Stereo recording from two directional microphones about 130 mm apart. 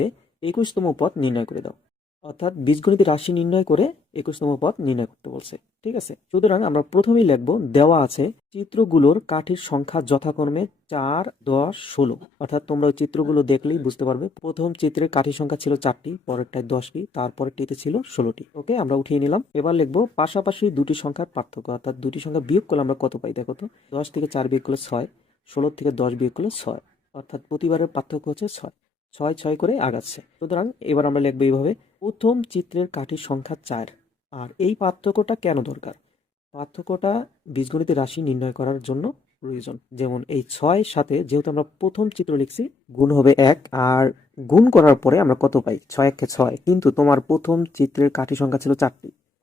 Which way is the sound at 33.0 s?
45° left (ahead or behind).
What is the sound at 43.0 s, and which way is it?
Speech, 25° left (ahead or behind).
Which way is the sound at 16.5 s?
50° left (ahead or behind).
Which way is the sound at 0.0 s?
40° left (ahead or behind).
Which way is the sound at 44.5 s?
15° left (ahead or behind).